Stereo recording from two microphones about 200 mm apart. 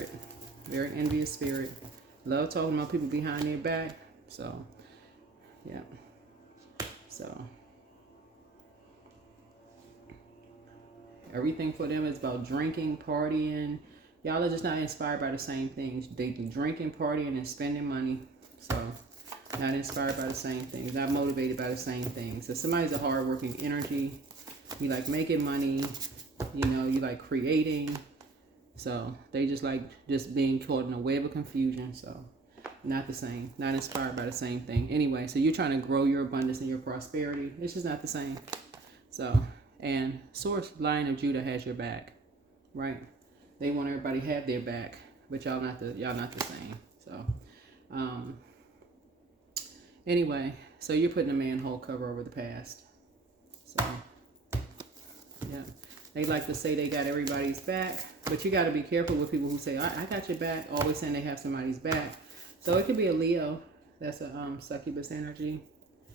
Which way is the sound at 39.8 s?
55° right (ahead or behind).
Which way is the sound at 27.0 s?
55° right (ahead or behind).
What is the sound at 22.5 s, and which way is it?
Speech, 50° right (ahead or behind).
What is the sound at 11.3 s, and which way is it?
Speech, 50° right (ahead or behind).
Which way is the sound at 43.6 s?
45° right (ahead or behind).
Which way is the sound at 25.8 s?
20° right (ahead or behind).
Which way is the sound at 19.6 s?
55° right (ahead or behind).